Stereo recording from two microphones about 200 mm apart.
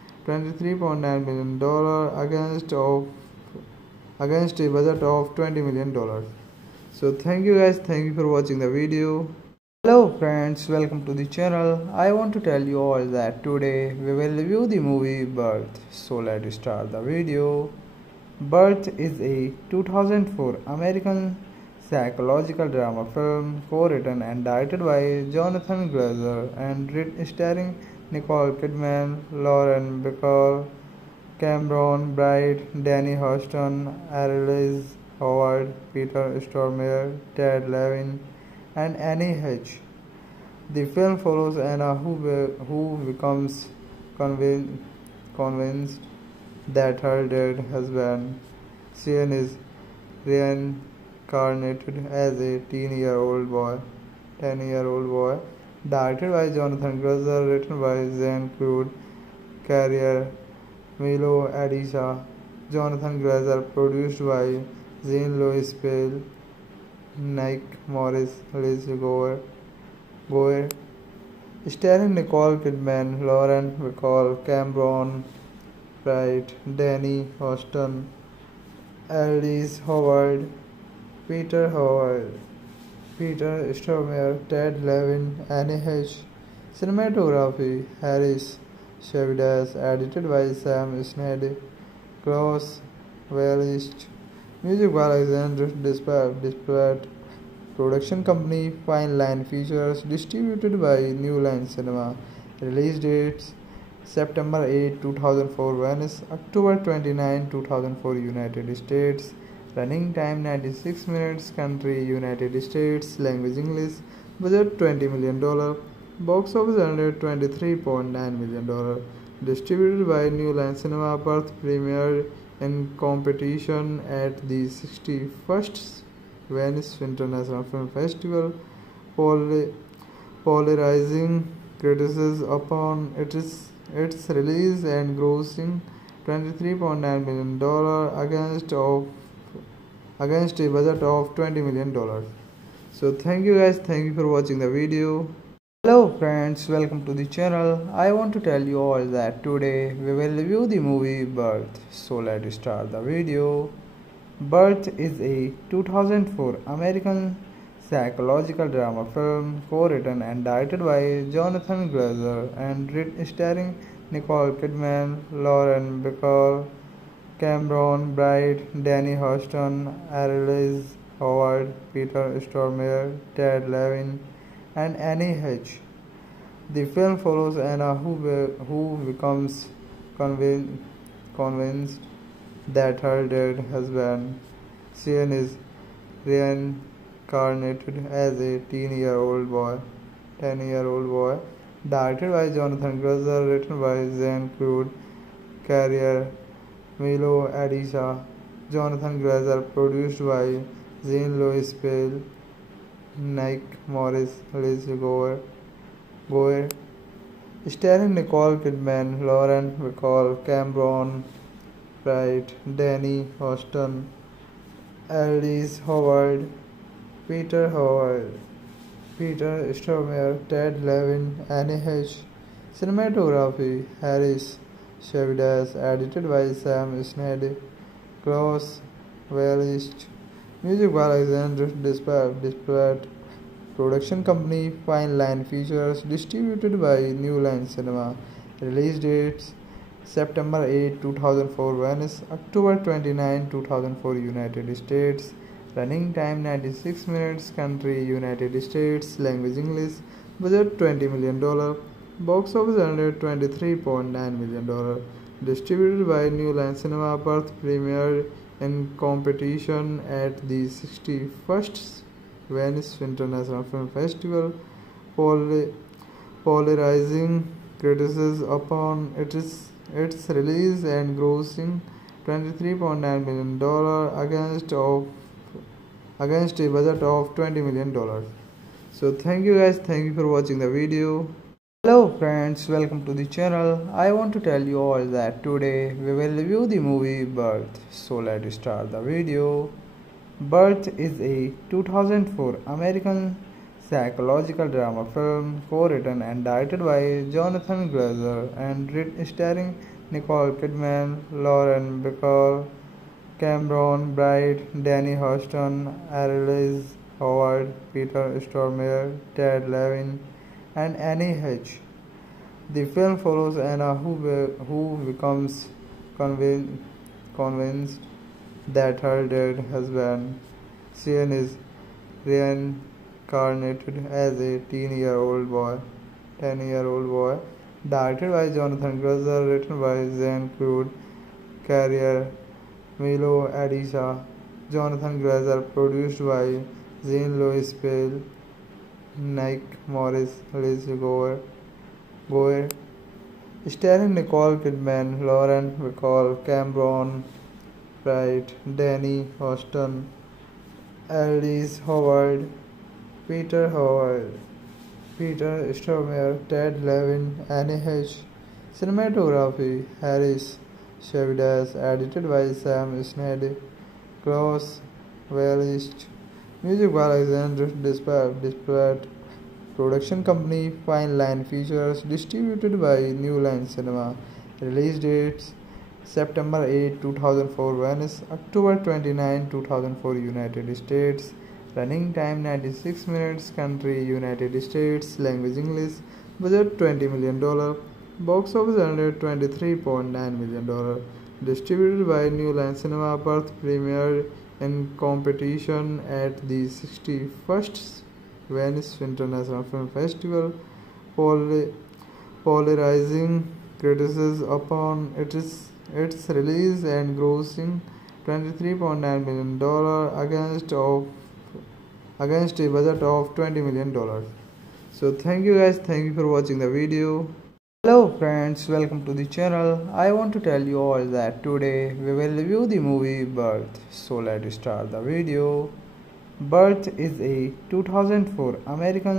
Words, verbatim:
twenty-three point nine million dollars against of against a budget of twenty million dollars. So thank you guys, thank you for watching the video. Hello friends, welcome to the channel. I want to tell you all that today we will review the movie Birth. So let's start the video. Birth is a two thousand four American psychological drama film co-written and directed by Jonathan Glazer and starring Nicole Kidman, Lauren Bacall, Cameron Bright, Danny Huston, Arliss Howard, Peter Stormare, Ted Levin, and Annie H. The film follows Anna who, be, who becomes convinced, convinced that her dead husband, Sean, is reincarnated as a ten-year-old boy. ten-year-old boy. Directed by Jonathan Glazer, written by Zane Crude, Carrier, Milo Adisa. Jonathan Glazer, produced by Jean-Louis Pale, Nick Morris, Liz Goer, Goer, starring Nicole Kidman, Lauren Bacall, Cameron Bright, Danny Huston, Arliss Howard, Peter Howard, Peter Stormare, Ted Levin, Annie H. Cinematography, Harris Chavidas, edited by Sam Sneddy, Klaus Welch, music by Alexander Desplat, production company Fine Line Features, distributed by New Line Cinema. Release dates September eighth, two thousand four Venice, October twenty-ninth, two thousand four United States. Running time ninety-six minutes. Country United States. Language English. Budget twenty million dollars. Box office one hundred twenty-three point nine million dollars. Distributed by New Line Cinema. Birth premiered in competition at the sixty-first Venice International Film Festival, pol polarizing criticism upon its, its release and grossing twenty-three point nine million dollars against of against a budget of twenty million dollars. So thank you guys, thank you for watching the video. Hello friends, welcome to the channel. I want to tell you all that today we will review the movie Birth. So let's start the video. Birth is a two thousand four American psychological drama film co-written and directed by Jonathan Glazer and starring Nicole Kidman, Lauren Bacall, Cameron Bright, Danny Huston, Arliss Howard, Peter Stormare, Ted Levin, and Annie H. The film follows Anna who, be, who becomes convinced, convinced that her dead husband, Sean, is reincarnated as a ten-year-old boy. ten-year-old boy. Directed by Jonathan Glazer, written by Zane Crude, Carrier, Milo Adisa. Jonathan Glazer, produced by Jean-Louis Pale, Nick Morris, Liz Goer, Goer, starring Nicole Kidman, Lauren Bacall, Cameron Bright, Danny Huston, Aldous Howard, Peter Howard, Peter Stormare, Ted Levin, Annie H. Cinematography, Harris Chavides, edited by Sam Snead, Klaus Welch, music by Alexander Desplat, production company Fine Line Features, distributed by New Line Cinema, release dates September eighth, two thousand four, Venice, October twenty-ninth, two thousand four, United States, running time ninety-six minutes, country United States, language English, budget twenty million dollars, box office one hundred twenty-three point nine million dollars, distributed by New Line Cinema. Perth premiered in competition at the sixty-first Venice International Film Festival, pol- polarizing criticism upon its, its release and grossing twenty-three point nine million dollars against of against a budget of twenty million dollars. So thank you guys, thank you for watching the video. Hello friends, welcome to the channel. I want to tell you all that today we will review the movie Birth. So let's start the video. Birth is a two thousand four American psychological drama film co-written and directed by Jonathan Glazer and starring Nicole Kidman, Lauren Bacall, Cameron Bright, Danny Huston, Aldous Howard, Peter Stormare, Ted Levin, and Annie H. The film follows Anna, who, be, who becomes convinced, convinced that her dead husband, Sean, is reincarnated as a ten-year-old boy. ten-year-old boy. Directed by Jonathan Glazer, written by Jean-Claude Carrier, Milo Adisa. Jonathan Glazer, produced by Jean-Louis Pale, Nick Morris, Liz Goyer, Goyer, starring Nicole Kidman, Lauren Bacall, Cameron Bright, Danny Huston, Aldous Howard, Peter Howard, Peter Stormare, Ted Levin, Annie H. Cinematography, Harris Chavides, edited by Sam Snead, Klaus Welch, music by Alexander Desplat, production company Fine Line Features, distributed by New Line Cinema, release dates September eighth, two thousand four, Venice, October twenty-ninth, two thousand four, United States, running time ninety-six minutes, country United States, language English, budget twenty million dollars, box office one hundred twenty-three point nine million dollars, distributed by New Line Cinema. Perth premiered in competition at the sixty-first Venice International Film Festival, pol- polarizing criticism upon its, its release and grossing twenty-three point nine million dollars against of against a budget of twenty million dollars. So thank you guys, thank you for watching the video. Hello friends, welcome to the channel. I want to tell you all that today we will review the movie Birth. So let's start the video. Birth is a two thousand four American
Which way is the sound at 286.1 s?
Centre (ahead or behind).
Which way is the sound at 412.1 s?
15° right (ahead or behind).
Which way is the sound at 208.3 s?
Centre (ahead or behind).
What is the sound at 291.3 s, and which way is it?
Speech, 5° right (ahead or behind).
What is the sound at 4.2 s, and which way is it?
Mantra, 15° right (ahead or behind).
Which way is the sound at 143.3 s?
10° right (ahead or behind).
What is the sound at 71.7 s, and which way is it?
Speech, 15° right (ahead or behind).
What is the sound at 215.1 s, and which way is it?
Speech, 15° right (ahead or behind).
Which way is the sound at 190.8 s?
10° right (ahead or behind).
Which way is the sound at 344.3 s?
Centre (ahead or behind).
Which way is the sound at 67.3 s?
10° right (ahead or behind).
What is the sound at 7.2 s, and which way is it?
Mantra, 10° right (ahead or behind).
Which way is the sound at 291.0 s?
10° left (ahead or behind).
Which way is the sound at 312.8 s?
10° right (ahead or behind).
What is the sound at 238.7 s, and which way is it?
A man's voice, 20° right (ahead or behind).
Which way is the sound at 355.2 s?
10° right (ahead or behind).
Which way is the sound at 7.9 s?
5° right (ahead or behind).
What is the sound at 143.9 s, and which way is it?
Speech, 5° right (ahead or behind).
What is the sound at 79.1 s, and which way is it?
Speech, 15° right (ahead or behind).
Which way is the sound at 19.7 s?
5° right (ahead or behind).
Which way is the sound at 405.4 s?
15° right (ahead or behind).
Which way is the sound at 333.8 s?
10° right (ahead or behind).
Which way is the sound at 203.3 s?
10° right (ahead or behind).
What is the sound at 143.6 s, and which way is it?
Speech, 10° left (ahead or behind).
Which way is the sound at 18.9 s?
10° left (ahead or behind).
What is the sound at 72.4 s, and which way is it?
Speech, centre (ahead or behind).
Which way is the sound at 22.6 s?
Centre (ahead or behind).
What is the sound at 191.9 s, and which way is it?
Speech, 15° right (ahead or behind).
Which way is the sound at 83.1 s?
10° right (ahead or behind).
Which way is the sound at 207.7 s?
15° right (ahead or behind).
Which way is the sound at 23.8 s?
Centre (ahead or behind).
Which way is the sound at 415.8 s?
Centre (ahead or behind).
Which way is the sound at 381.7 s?
10° right (ahead or behind).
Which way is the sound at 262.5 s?
15° right (ahead or behind).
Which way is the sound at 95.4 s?
20° right (ahead or behind).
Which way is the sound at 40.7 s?
10° right (ahead or behind).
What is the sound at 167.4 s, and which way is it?
A man's voice, 5° right (ahead or behind).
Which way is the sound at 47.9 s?
10° right (ahead or behind).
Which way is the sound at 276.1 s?
15° right (ahead or behind).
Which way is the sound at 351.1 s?
15° right (ahead or behind).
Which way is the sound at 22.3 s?
10° left (ahead or behind).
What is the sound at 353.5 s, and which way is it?
Speech, 15° right (ahead or behind).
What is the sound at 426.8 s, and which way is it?
A man's voice, 10° left (ahead or behind).